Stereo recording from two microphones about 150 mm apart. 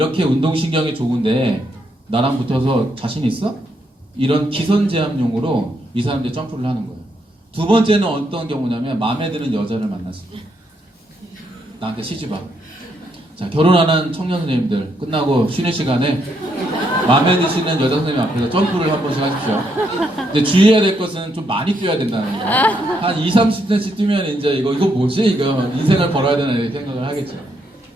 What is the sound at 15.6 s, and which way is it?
A man's voice, 35° right (ahead or behind).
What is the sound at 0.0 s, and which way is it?
A man's voice, 35° right (ahead or behind).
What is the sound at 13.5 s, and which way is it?
A man's voice, 40° right (ahead or behind).